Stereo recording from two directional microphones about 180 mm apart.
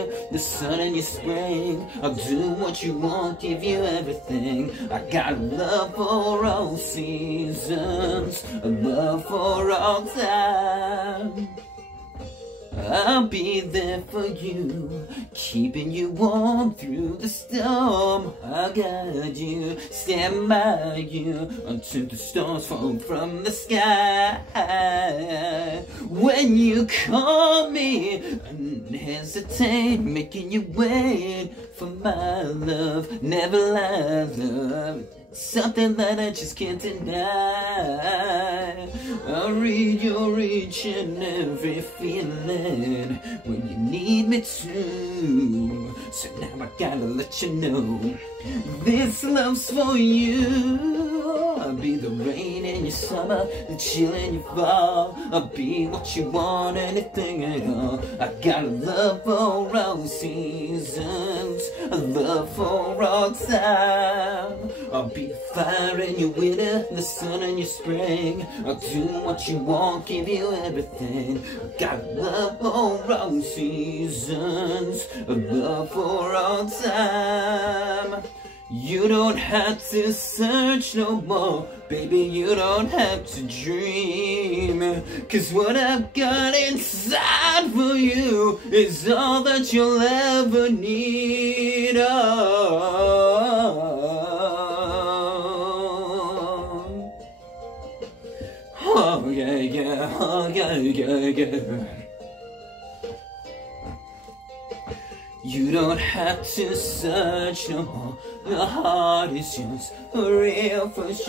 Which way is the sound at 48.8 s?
10° left (ahead or behind).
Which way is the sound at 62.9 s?
10° left (ahead or behind).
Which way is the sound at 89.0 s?
Centre (ahead or behind).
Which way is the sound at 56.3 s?
10° right (ahead or behind).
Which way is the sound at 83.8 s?
5° right (ahead or behind).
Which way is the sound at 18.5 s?
15° right (ahead or behind).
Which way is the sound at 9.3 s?
10° left (ahead or behind).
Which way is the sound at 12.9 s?
5° right (ahead or behind).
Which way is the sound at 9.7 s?
10° right (ahead or behind).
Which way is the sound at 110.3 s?
10° left (ahead or behind).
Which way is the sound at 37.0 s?
15° right (ahead or behind).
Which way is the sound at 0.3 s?
10° right (ahead or behind).